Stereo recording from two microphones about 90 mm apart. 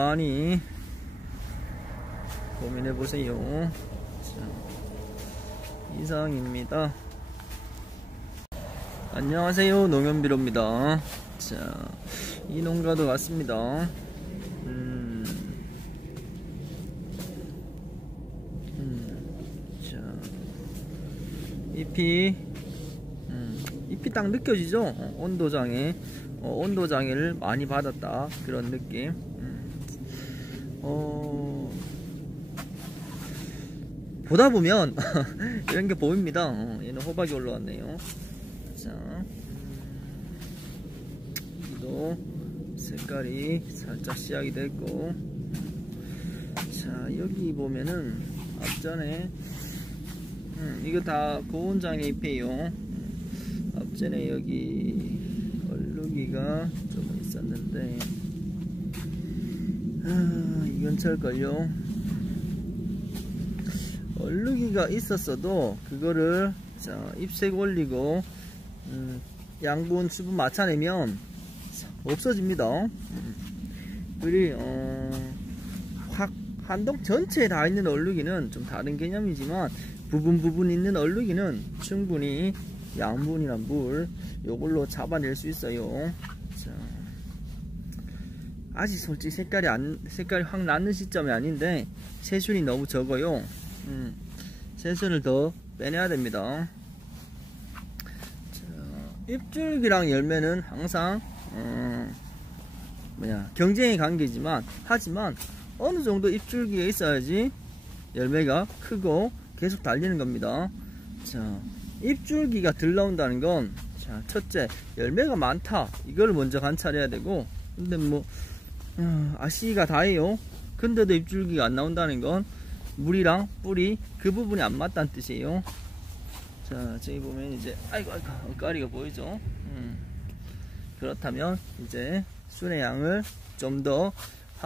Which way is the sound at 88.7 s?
30° left (ahead or behind).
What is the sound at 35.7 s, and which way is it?
Speech, 15° left (ahead or behind).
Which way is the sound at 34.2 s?
25° left (ahead or behind).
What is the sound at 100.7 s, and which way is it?
Speech, 10° left (ahead or behind).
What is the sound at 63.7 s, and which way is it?
Speech, 50° left (ahead or behind).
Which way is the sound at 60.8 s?
30° left (ahead or behind).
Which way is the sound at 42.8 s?
15° left (ahead or behind).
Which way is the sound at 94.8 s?
15° left (ahead or behind).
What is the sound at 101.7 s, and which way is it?
Speech, 20° left (ahead or behind).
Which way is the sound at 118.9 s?
20° left (ahead or behind).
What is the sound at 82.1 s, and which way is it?
Speech, 15° left (ahead or behind).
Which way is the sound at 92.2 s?
15° left (ahead or behind).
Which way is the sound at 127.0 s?
5° right (ahead or behind).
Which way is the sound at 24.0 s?
20° left (ahead or behind).